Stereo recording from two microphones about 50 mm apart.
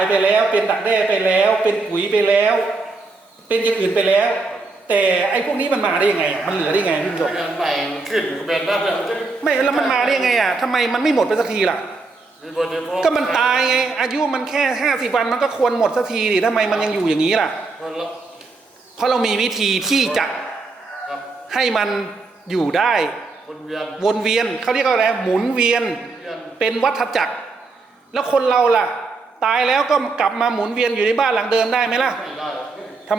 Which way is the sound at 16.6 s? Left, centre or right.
Centre.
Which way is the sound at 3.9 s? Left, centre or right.
Right.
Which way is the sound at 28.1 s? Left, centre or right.
Centre.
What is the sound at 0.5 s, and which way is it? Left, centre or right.
A woman's voice, right.